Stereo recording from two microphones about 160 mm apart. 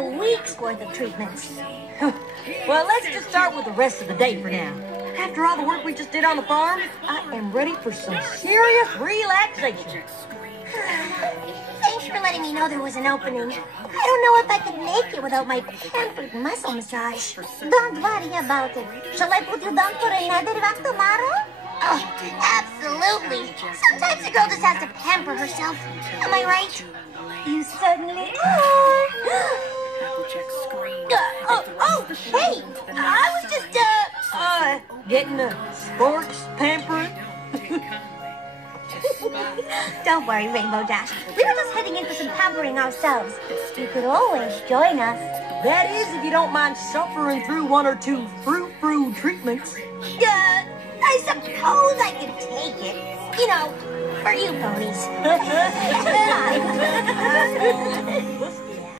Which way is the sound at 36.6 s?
5° right (ahead or behind).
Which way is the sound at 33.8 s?
5° right (ahead or behind).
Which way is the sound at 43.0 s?
10° right (ahead or behind).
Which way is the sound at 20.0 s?
30° right (ahead or behind).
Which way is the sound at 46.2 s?
10° right (ahead or behind).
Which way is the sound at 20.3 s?
10° right (ahead or behind).